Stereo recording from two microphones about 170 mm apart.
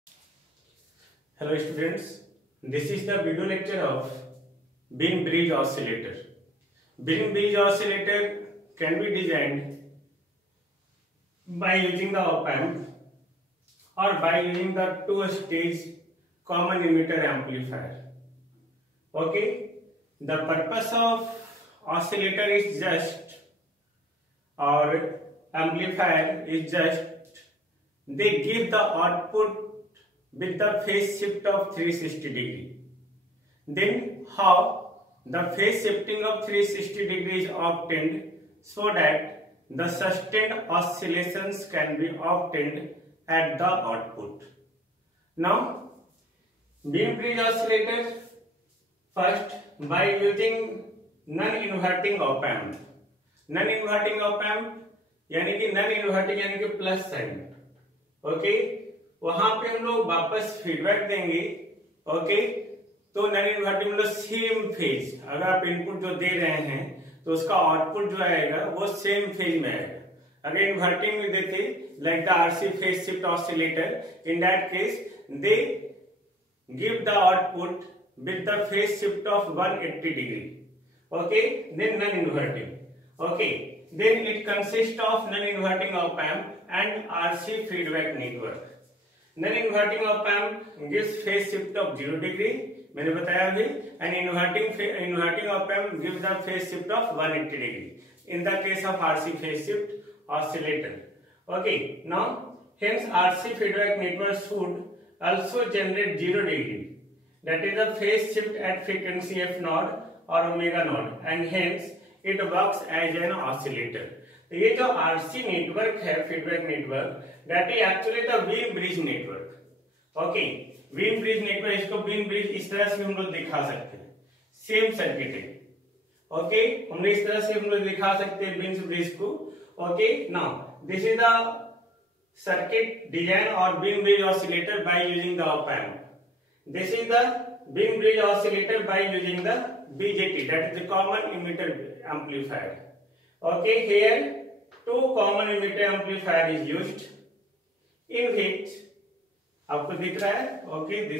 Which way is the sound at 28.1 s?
15° right (ahead or behind).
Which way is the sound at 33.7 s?
15° right (ahead or behind).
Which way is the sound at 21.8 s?
15° right (ahead or behind).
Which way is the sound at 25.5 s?
15° right (ahead or behind).